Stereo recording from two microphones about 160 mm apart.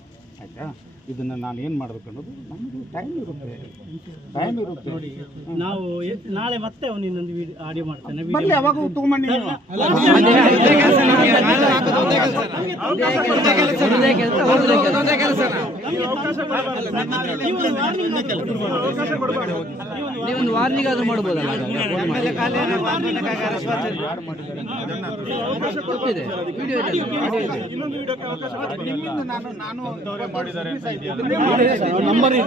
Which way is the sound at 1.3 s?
5° left (ahead or behind).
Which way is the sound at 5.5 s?
40° right (ahead or behind).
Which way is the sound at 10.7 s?
10° right (ahead or behind).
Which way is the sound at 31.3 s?
45° right (ahead or behind).